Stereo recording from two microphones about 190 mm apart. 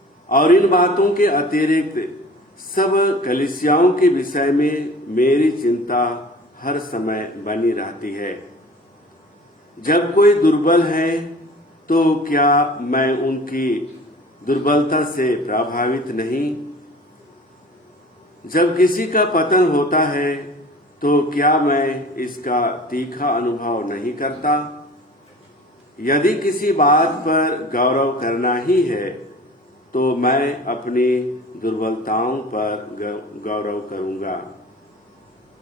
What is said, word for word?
और इन बातों के अतिरिक्त सब कलीसियाओं के विषय में मेरी चिंता हर समय बनी रहती है। जब कोई दुर्बल है तो क्या मैं उनकी दुर्बलता से प्रभावित नहीं? जब किसी का पतन होता है तो क्या मैं इसका तीखा अनुभव नहीं करता? यदि किसी बात पर गौरव करना ही है तो मैं अपनी दुर्बलताओं पर गौरव करूंगा।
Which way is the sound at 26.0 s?
45° left (ahead or behind).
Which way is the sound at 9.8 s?
45° left (ahead or behind).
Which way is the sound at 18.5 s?
50° left (ahead or behind).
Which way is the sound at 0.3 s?
50° left (ahead or behind).